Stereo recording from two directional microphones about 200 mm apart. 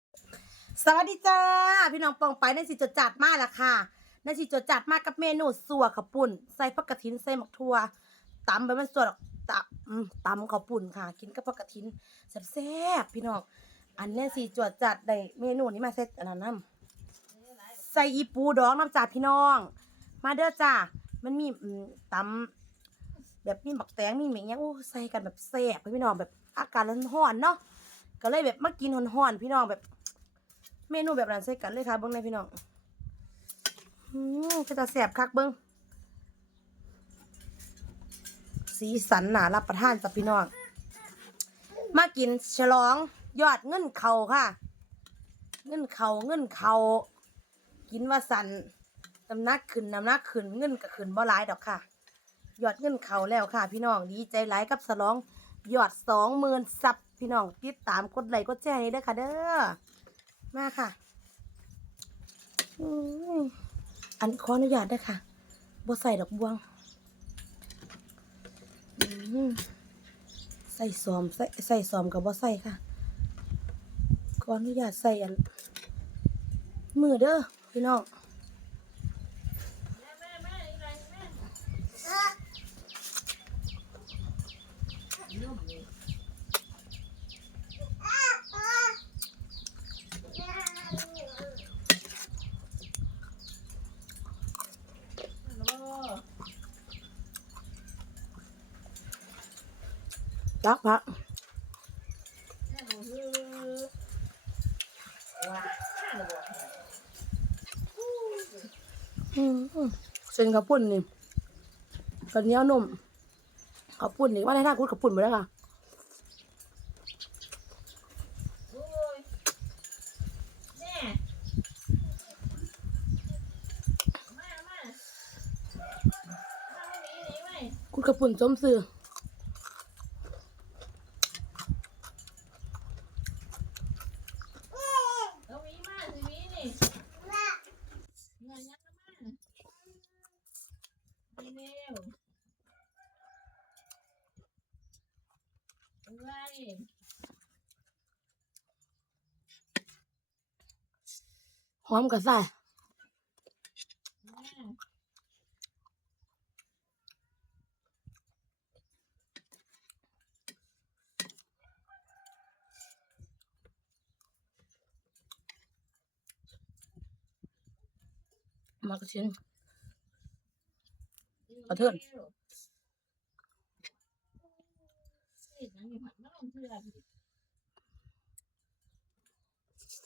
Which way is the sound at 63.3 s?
15° right (ahead or behind).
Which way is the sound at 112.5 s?
15° right (ahead or behind).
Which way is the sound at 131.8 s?
15° right (ahead or behind).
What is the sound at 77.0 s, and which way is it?
Speech, 15° right (ahead or behind).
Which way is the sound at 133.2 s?
15° right (ahead or behind).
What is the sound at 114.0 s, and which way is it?
Speech, 15° right (ahead or behind).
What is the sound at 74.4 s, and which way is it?
A woman's voice, 15° right (ahead or behind).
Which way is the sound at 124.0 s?
15° right (ahead or behind).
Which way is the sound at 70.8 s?
15° right (ahead or behind).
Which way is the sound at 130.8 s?
15° right (ahead or behind).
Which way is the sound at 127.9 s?
15° right (ahead or behind).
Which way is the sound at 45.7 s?
15° right (ahead or behind).